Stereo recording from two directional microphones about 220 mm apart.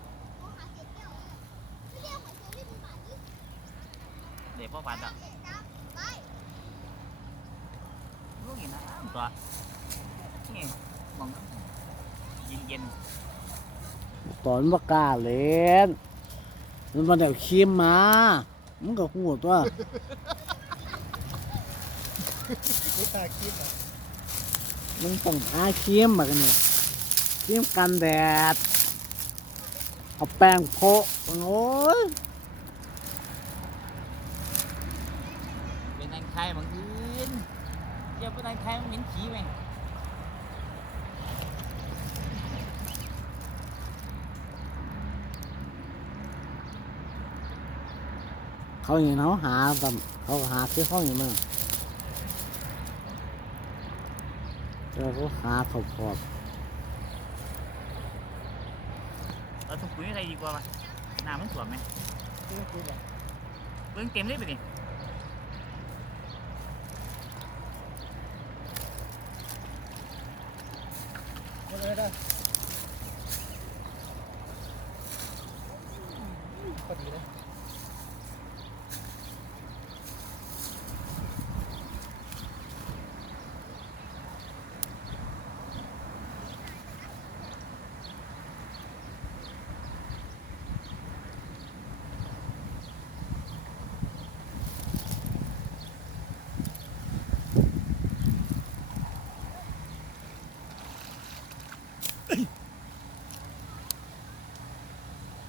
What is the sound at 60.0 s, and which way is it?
Boat, centre (ahead or behind).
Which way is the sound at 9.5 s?
50° right (ahead or behind).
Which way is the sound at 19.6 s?
Centre (ahead or behind).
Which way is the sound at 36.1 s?
Centre (ahead or behind).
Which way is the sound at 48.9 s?
15° left (ahead or behind).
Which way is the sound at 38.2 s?
10° left (ahead or behind).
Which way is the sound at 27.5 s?
15° left (ahead or behind).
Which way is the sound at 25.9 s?
20° left (ahead or behind).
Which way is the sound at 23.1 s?
40° right (ahead or behind).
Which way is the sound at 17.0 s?
25° left (ahead or behind).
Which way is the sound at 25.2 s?
30° left (ahead or behind).